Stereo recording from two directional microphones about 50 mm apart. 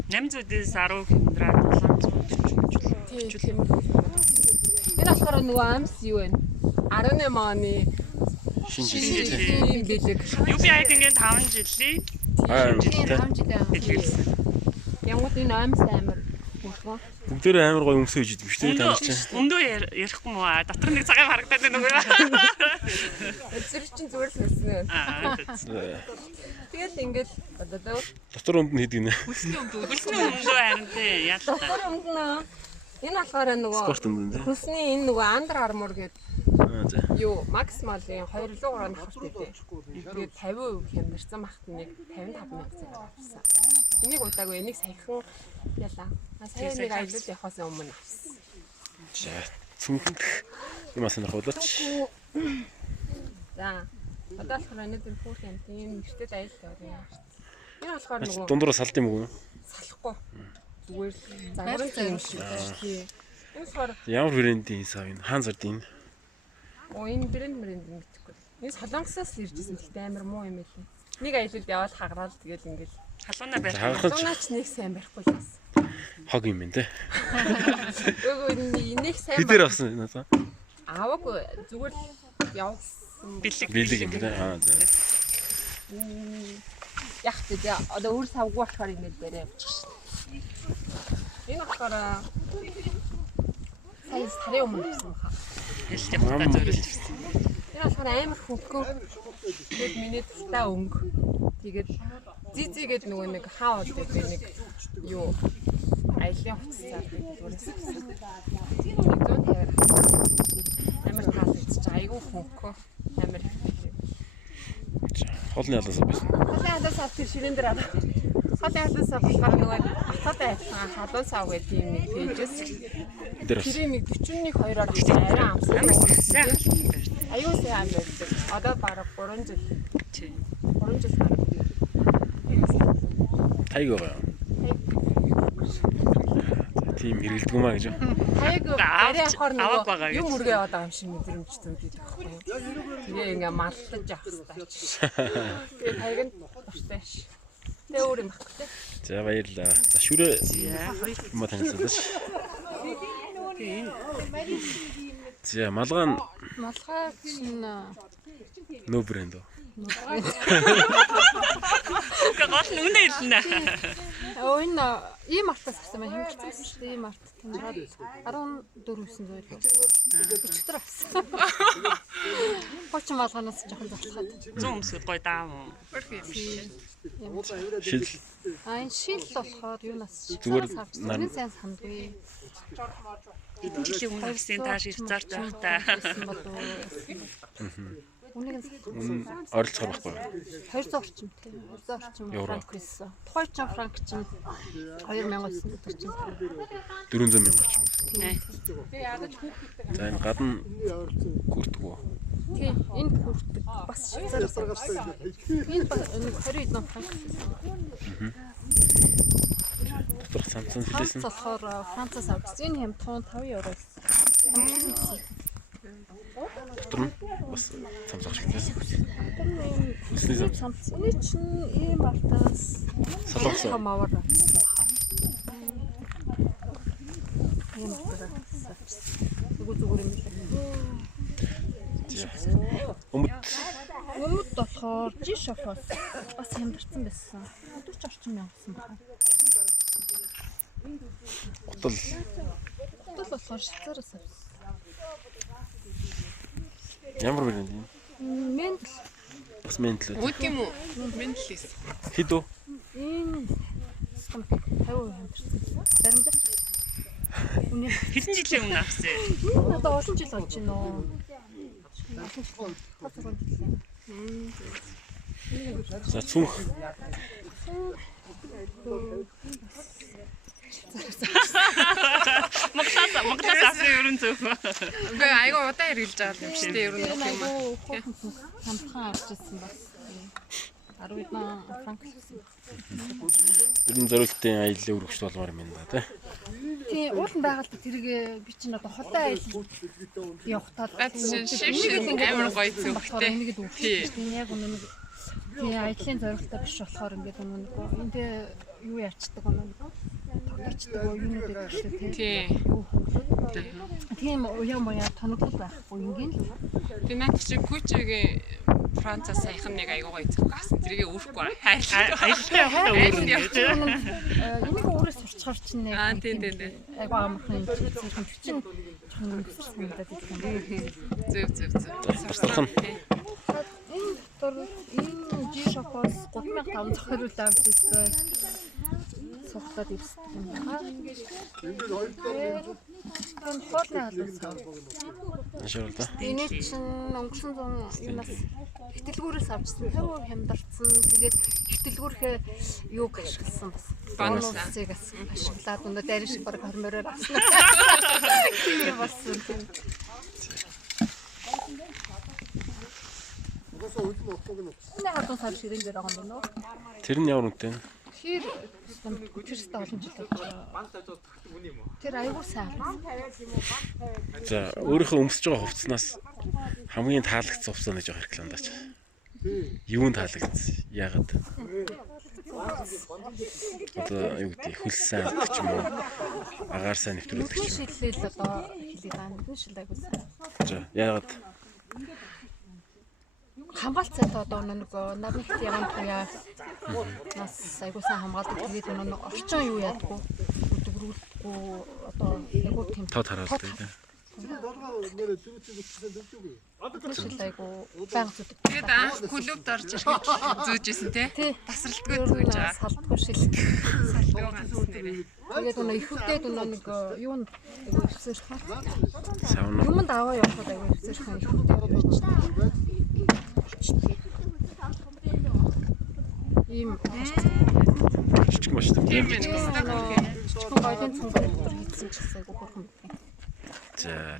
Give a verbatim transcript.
восемь зуудээс десять км семь зуут. Энэ болохоор нөгөө амс юу вэ? десять оны шинжилгээ бэлэг. ю би ай гэнгээ пять жилийн пять жилийн. Ямууд энэ амс амар хөөрхөн. Бүгдээ амар гоё өмсөж идэв шүү дээ та нар чинь. Өндөө ярихгүй мó дотор нэг цагаан харагдаад байна нөгөө. Эцэг чинь зүгээр л хэлсэн. Тэгэл ингээд одоо дотор өмд нь хийдэг нэ. Хүсний өмд хүсний өмдөө харин тий яалаа. Дотор өмд нөө энэ болохоор нөгөө хүсний энэ нөгөө Under Armour гэдэг юу максималын two тhree нахалт дээ. Тэгээд fifty percent хямдэрсэн багт нэг fifty-five мянга цаг авсан. Энийг удаагүй энийг саяхан ялаа. Сая нэг аялал явахаас өмнө авсан. За цүнхэнт юм асуунах болооч. За одоо болохоор өнөөдөр хүүхд юм тийм нэртэд аялал яваа. Энэ болохоор нөгөө дундуур салд юм уу? Салахгүй. Зүгээр загвар юм шиг тий. Энэ болохоор ямар брендийн сав энэ? Хаан зардын. Оо энэ брэнд брэнд юм гэхгүй. Энэ Солонгосоос иржсэн гэхдээ амар муу юм байлээ. Нэг аялалд яваад хагараад тэгэл ингээл халууна байх. Халуунаач нэг сайн байхгүй л бас. Хог юм энэ. Үгүй нэг сайн. Хэдэр авсан надаа? Аваагүй зүгээр л явсан. Бэлэг бэлэг юм дээ. Аа за. Яг тэ одоо өөр савгүй болохоор ингээл барай явчих шин. Энэ болохоор сая сарын өмнө авсан хаа. Хэлтэй хутаа зориулсан. Энэ болохоор амар хөнгөн. Тэгээд миний талтаа өнгө. Тэгээд зизигээд нөгөө нэг хаа болдог би нэг юу аялын хуцаар зүрээс авсан. Амар таалагдчих. Айгуу хөнгөө. Амар. Холны алаасаа байсан. Холны алаасаа тэр ширээн дээр авах. Холны алаасаа болохоор нөгөө баттай айлхан халуун сав гэдэг юм нэг пэйжэс. Тэр нэг forty-one two-оор арай амсан. Аюу сайн байдаг. Одоо бараг three жил. Тий. three жил гарсан. Тайгаа. Тийм хэрэгэлдэг юм аа гэж. Тайгаа арай анхаар нөгөө юм үргээ яваад байгаа юм шиг мэдрэмжтэй байдаг байхгүй юу? Тэгээ ингээ маллаж авах хэрэгтэй. Тэгээ тайган дуртай ш. Тэгээ өөр юм багтай. За баярлаа. За шүрээ юм танилцуулаач. За малгай малгай чинь нөө брэнд үү? Гол нүнэ хэлнэ. Оо энэ ийм артаас авсан байна. Хэмжсэн шүү дээ. Ийм арт тэмрээд fourteen thousand байлоо. Өчтөр авсан. Гоч малганаас жоохон задлахад. зүүн өмсөд гоё даа мó. Шил. Аа энэ шил болохоор юунаас зүгээр сайн сандгүй. Эдгээр жилийн өмнөсөн тааш ирцаар байх та. Үнэхээр оролцохоор байхгүй. two hundred орчим тийм. two hundred орчим франк байсан. Тухайн франк чинь two thousand орчим. four hundred мянга орчим. За энэ гадна хүрдэг үү? Тийм, энэ хүрдэг. Бас швейцараас авсан. Энэ twenty эдэн франк байсан. Дотор самсан хэлсэн. Болохоор Францаас авсан. Энэ хямдхан five евроос. Утар нь бас цамцах шиг тийм. Утар нь цамц. Энэ чинь ийм алтаас солонгос хамаар. Ийм утар. Зүг зүгээр юм лээ. Өмд Өмд болохоор жиш шофос бас хямдарсан байсан. дөрвөн орчим мянгасан байна. Гутал. Гутал болохоор Швейцараас авсан. Ямар брэнд юм? Ментл. Бас ментл. Үгүй юм уу? Ментлис. Хэд үү? Энэ хэвэн хямдарсан. Баримжаач. Хэдэн жилийн өмнө авсан? Надад олон жил болж байна уу? За цүнх. Моглаас моглаас авсан ерөн цөөх. Үгүй айгаа удаа хэрглэж байгаа юм шүү дээ ерөн юм. Хамтхан авчихсан бас. арван хэдэн франк гэсэн. Тэрний зориултын аяллаа өргөжт болмоор юм байна да тий. Тийм уулан байгальд тэргээ би чинь одоо холтой аялал явахтаа амар гоё зөвхтэй. Энийг дүүхтэй. Яг үнэ тий аяллаа зориултаа биш болохоор ингээд үнэ энд юу яачдаг үнэ тогтоочдаг юунууд гэдэг тий. Тийм уяа маяа тоноглол байхгүй ингийн л. Тэгээ наад чи Кучигийн Франц саяхан нэг аягаа гоё зөв гасан. Тэргээ өөрөхгүй хайлт. Хайлт явах. Энийг өөрөө сурчгаар чинь нэг. Аа тийм тийм тийм. Аягаа амархан зэрэг чинь жоохон өнгөссөн надад тийм. Зөв зөв зөв. Сурсан. Энэ дотор энэ G-Shop-оос гурван мянган таван дахь хариулт авч ирсэн. Сухлаад ирсэн юм байна. Энэ хоолны халуун. Ашиглаа. Энэ чинь өнгөрсөн зуун юунаас ихтэлгүүрээс авчихсан. Хав хямдарсан. Тэгээд ихтэлгүүрхээ юуг ашигласан бас. Бонусыг ашиглаад өнөө дайрын шиг баг хормороор авсан. Тийм бас тийм. Энэ хатуу сар ширэн дээр байгаа юм байна уу? Тэр нь ямар үнэтэй? Тэр тэрстэй олон жил болж. Тэр аягүй сайн. За өөрийнхөө өмсөж байгаа хувцснаас хамгийн таалагдсан хувцас гэж явах хэрэглэн даач. Юунд таалагдсан? Яагаад? Одоо юу гэдэг хөлсөн гэдэг ч юм уу? Агаар сайн нэвтрүүлдэг ч юм. Шилэл одоо хэлээд байгаа юм шил аягүй сайн. За яагаад? Хамгаалцаад одоо нэг нарны яган туяа нас айгуу сайн хамгаалдаг. Тэгээд нэг орчин юу яадаггүй өдгөрүүлэхгүй одоо айгуу тийм тод хараалдаг тийм. Айгуу баян зүтг. Тэгээд анх клубд орж ирэх зүүжсэн тий. Тасралтгүй зүүж байгаа. Салтгүй шил. Салтгүй ганц нэрээ. Тэгээд нэг ихэвдээд нэг юу айгуу өвсөж хаа. Юмд аваа явахад айгуу өвсөж хаа ихэвдээд. Ийм жижиг машин тийм ээ. Жижиг гоёлын цунгар дотор хийсэн ч гэсэн айгуу хөрхөн. За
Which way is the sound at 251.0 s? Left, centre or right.
Centre.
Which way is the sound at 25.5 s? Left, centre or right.
Centre.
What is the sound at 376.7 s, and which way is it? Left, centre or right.
Speech, centre.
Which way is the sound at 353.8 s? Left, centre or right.
Left.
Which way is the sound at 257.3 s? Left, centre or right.
Left.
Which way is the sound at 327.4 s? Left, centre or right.
Centre.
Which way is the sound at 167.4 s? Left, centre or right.
Left.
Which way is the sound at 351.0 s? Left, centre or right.
Centre.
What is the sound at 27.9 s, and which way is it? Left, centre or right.
Speech, centre.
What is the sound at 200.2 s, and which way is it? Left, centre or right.
Speech, left.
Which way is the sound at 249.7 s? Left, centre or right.
Left.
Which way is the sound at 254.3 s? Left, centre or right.
Centre.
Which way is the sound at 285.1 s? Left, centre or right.
Left.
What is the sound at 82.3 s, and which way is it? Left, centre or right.
Chop, centre.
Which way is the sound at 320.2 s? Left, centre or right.
Centre.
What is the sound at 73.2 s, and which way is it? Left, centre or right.
Speech, centre.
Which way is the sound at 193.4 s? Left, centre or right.
Left.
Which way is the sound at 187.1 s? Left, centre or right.
Right.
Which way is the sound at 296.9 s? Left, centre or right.
Left.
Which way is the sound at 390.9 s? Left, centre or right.
Right.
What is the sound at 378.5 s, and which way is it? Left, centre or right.
Speech, left.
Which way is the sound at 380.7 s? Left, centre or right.
Left.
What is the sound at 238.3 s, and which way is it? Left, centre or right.
Speech, centre.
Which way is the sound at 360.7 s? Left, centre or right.
Centre.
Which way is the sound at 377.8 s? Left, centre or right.
Left.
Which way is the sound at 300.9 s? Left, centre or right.
Left.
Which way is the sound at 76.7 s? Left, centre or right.
Left.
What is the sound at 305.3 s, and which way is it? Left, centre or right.
Speech, left.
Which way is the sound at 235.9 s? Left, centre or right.
Left.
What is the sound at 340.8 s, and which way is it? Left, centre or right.
Speech, centre.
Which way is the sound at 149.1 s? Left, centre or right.
Centre.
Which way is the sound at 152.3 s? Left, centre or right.
Left.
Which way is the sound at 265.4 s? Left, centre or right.
Left.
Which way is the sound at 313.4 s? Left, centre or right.
Centre.